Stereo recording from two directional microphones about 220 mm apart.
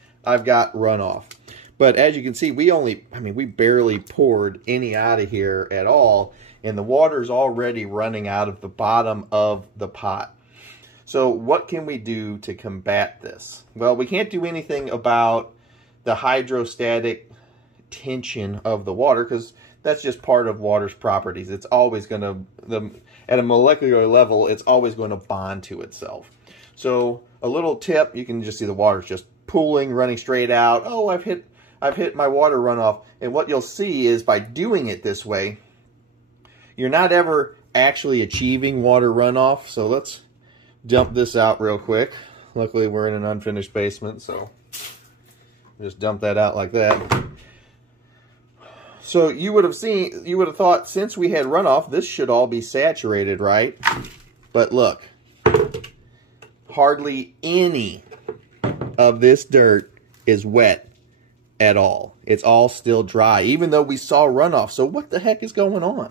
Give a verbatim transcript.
I've got runoff. But as you can see, we only, I mean, we barely poured any out of here at all, and the water's already running out of the bottom of the pot. So what can we do to combat this? Well, we can't do anything about the hydrostatic tension of the water, because that's just part of water's properties. It's always going to, the, at a molecular level, it's always going to bond to itself. So a little tip, you can just see the water's just pooling, running straight out. Oh, I've hit I've hit my water runoff. And what you'll see is by doing it this way, you're not ever actually achieving water runoff. So let's dump this out real quick. Luckily, we're in an unfinished basement, so just dump that out like that. So you would have seen, you would have thought, since we had runoff, this should all be saturated, right? But look, hardly any of this dirt is wet at all. It's all still dry, even though we saw runoff. So what the heck is going on?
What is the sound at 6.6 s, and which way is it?
Speech, 15° right (ahead or behind).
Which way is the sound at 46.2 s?
10° right (ahead or behind).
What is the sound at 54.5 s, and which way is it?
Chopping, 20° right (ahead or behind).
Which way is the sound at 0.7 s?
30° right (ahead or behind).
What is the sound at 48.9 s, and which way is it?
Speech, 10° right (ahead or behind).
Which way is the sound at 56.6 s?
10° right (ahead or behind).